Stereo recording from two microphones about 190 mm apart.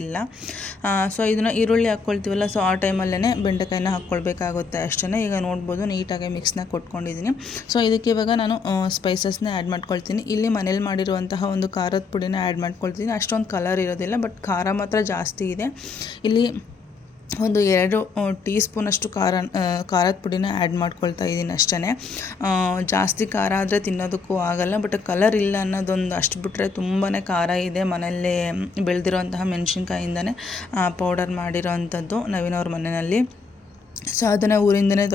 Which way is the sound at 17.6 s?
15° left (ahead or behind).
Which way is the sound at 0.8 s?
10° left (ahead or behind).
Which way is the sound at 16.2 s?
25° left (ahead or behind).